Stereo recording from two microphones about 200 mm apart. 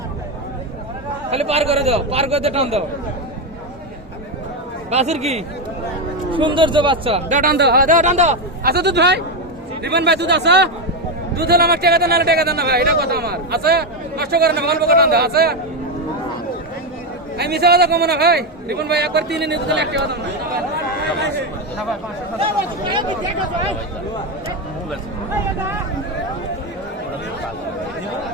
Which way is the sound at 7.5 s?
50° right (ahead or behind).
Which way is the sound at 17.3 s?
55° right (ahead or behind).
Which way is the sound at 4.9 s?
35° right (ahead or behind).